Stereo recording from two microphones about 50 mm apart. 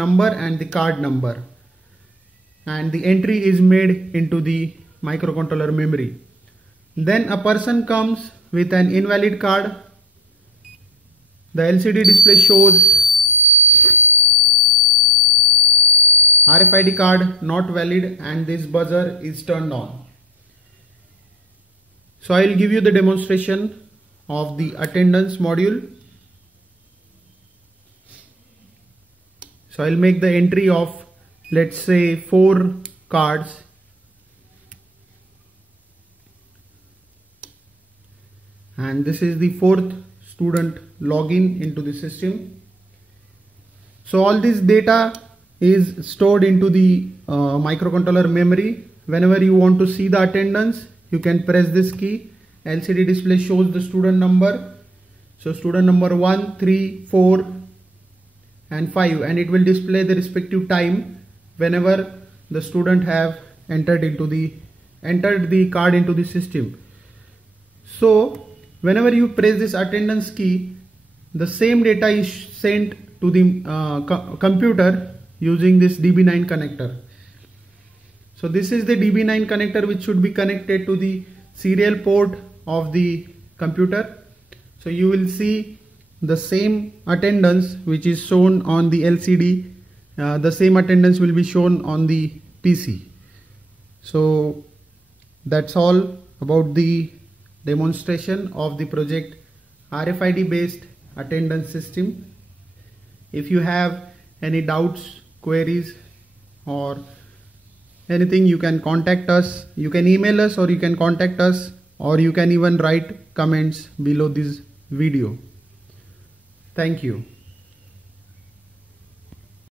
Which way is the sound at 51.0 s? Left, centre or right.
Centre.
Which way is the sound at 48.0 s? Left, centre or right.
Centre.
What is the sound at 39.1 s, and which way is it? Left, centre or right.
Speech, right.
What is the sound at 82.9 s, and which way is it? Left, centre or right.
Speech, centre.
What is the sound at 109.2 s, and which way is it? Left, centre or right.
A man's voice, centre.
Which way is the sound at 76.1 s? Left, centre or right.
Centre.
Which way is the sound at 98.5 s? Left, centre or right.
Centre.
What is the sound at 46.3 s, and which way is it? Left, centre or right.
Speech, centre.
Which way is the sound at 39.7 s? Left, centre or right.
Centre.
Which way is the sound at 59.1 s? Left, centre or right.
Centre.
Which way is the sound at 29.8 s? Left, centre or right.
Centre.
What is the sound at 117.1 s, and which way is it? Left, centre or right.
A man's voice, centre.